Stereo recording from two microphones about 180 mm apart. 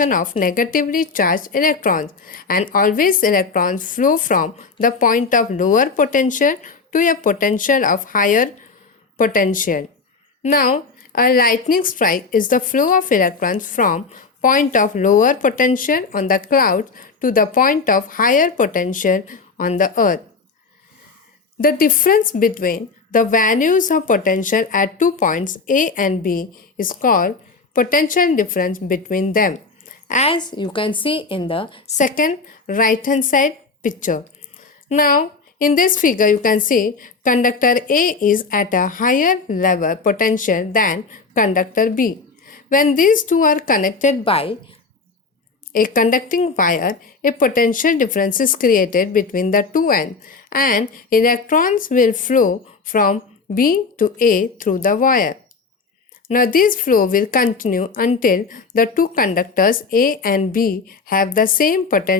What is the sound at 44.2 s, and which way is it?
A woman's voice, 30° left (ahead or behind).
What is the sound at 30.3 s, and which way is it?
A woman's voice, 25° left (ahead or behind).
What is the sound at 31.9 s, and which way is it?
A woman's voice, 45° left (ahead or behind).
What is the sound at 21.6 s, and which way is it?
A woman's voice, 50° left (ahead or behind).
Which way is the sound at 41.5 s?
50° left (ahead or behind).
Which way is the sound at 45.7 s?
50° left (ahead or behind).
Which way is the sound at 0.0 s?
45° left (ahead or behind).